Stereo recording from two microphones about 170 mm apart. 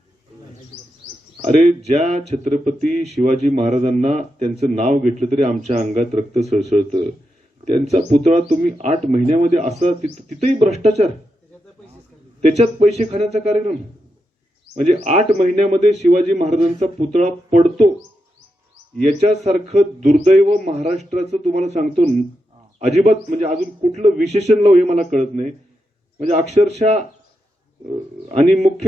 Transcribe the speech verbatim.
अरे ज्या छत्रपती शिवाजी महाराजांना त्यांचं नाव घेतलं तरी आमच्या अंगात रक्त सळसळतं, त्यांचा पुतळा तुम्ही आठ महिन्यामध्ये असा तिथेही भ्रष्टाचार, त्याच्यात पैसे खाण्याचा कार्यक्रम. म्हणजे आठ महिन्यामध्ये शिवाजी महाराजांचा पुतळा पडतो, याच्यासारखं दुर्दैव महाराष्ट्राचं तुम्हाला सांगतो अजिबात. म्हणजे अजून कुठलं विशेषण लावू हे मला कळत नाही. म्हणजे अक्षरशः आणि मुख्य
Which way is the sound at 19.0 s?
45° right (ahead or behind).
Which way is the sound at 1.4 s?
40° right (ahead or behind).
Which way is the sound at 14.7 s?
45° right (ahead or behind).